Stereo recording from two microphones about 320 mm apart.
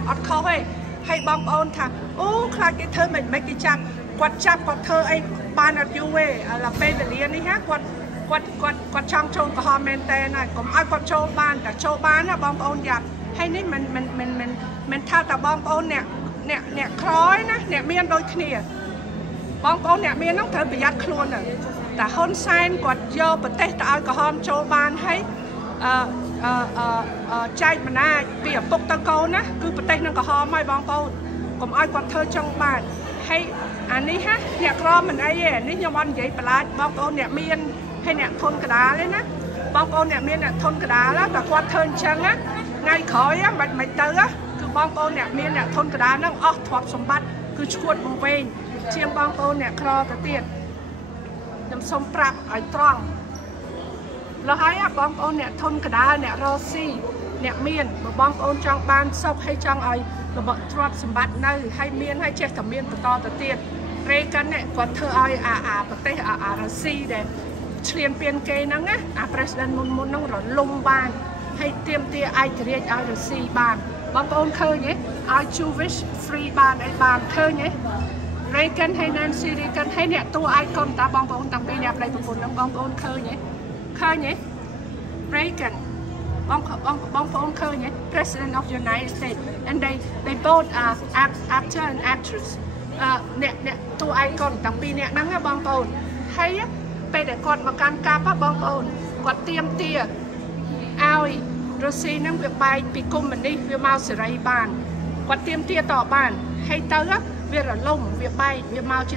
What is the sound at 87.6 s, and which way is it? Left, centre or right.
Music, centre.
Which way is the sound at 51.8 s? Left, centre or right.
Centre.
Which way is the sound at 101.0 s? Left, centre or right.
Centre.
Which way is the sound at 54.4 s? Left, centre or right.
Centre.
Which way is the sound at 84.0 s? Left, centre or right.
Centre.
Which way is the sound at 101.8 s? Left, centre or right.
Centre.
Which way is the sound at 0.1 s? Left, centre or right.
Centre.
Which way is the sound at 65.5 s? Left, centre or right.
Centre.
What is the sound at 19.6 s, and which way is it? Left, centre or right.
A man's voice, centre.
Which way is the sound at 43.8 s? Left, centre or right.
Centre.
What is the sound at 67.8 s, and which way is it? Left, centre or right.
A woman's voice, centre.